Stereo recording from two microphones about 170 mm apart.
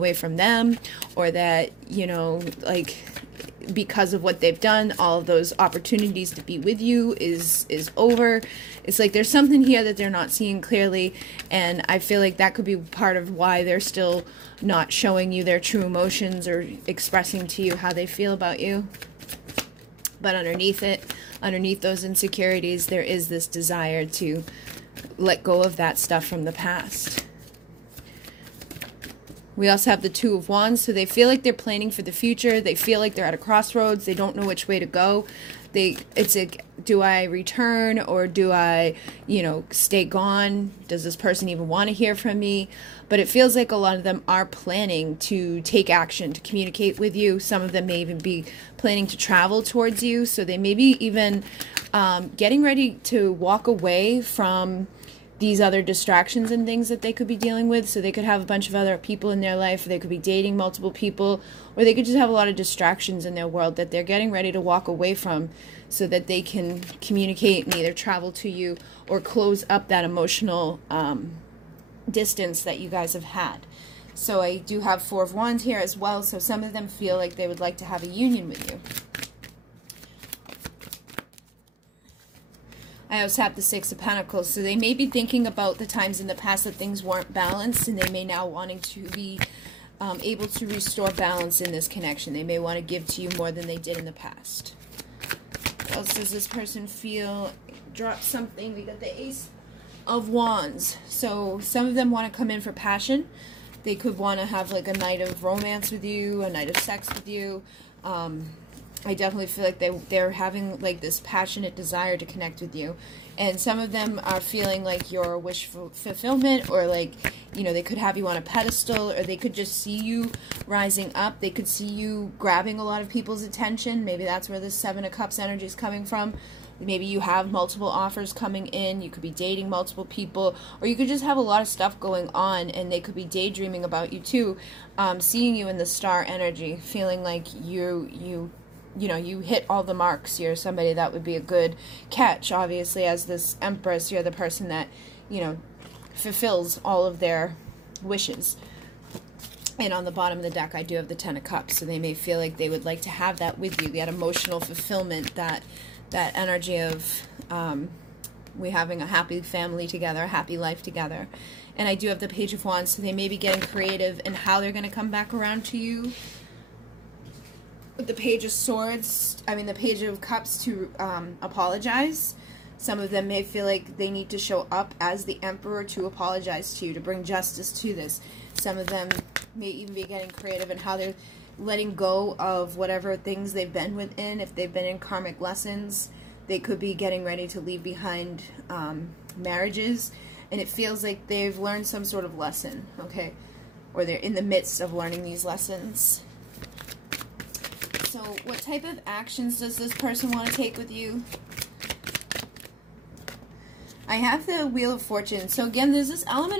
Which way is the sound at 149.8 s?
30° right (ahead or behind).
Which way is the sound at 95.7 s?
55° right (ahead or behind).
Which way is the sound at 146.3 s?
20° right (ahead or behind).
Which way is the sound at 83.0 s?
25° right (ahead or behind).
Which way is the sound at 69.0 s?
60° right (ahead or behind).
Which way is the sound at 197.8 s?
70° right (ahead or behind).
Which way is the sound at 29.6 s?
50° right (ahead or behind).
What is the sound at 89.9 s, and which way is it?
A woman's voice, 25° right (ahead or behind).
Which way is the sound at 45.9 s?
50° right (ahead or behind).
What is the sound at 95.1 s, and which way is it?
Shuffling cards, 75° right (ahead or behind).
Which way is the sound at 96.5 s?
40° right (ahead or behind).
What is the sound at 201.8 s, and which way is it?
Shuffling cards, 65° right (ahead or behind).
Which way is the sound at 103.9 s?
30° right (ahead or behind).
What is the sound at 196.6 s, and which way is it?
Shuffling cards, 90° right.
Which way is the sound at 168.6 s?
25° right (ahead or behind).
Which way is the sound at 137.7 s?
25° right (ahead or behind).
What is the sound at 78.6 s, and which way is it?
Shuffling cards, 85° right.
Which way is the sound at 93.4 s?
30° right (ahead or behind).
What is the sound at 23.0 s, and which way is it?
Speech, 50° right (ahead or behind).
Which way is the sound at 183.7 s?
15° right (ahead or behind).